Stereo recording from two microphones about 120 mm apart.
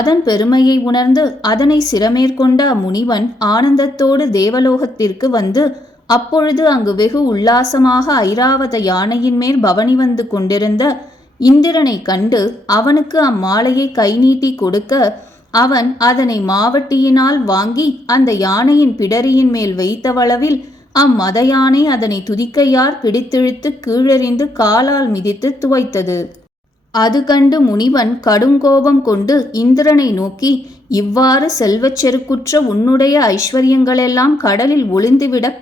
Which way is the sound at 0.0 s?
35° left (ahead or behind).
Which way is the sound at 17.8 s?
30° left (ahead or behind).